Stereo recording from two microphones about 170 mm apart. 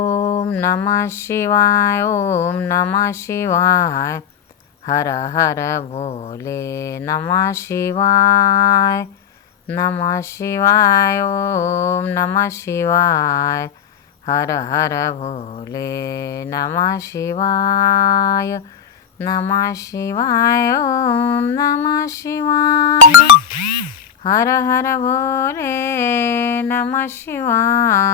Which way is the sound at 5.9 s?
40° left (ahead or behind).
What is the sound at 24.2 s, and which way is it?
Mantra, 20° left (ahead or behind).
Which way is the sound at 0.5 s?
15° left (ahead or behind).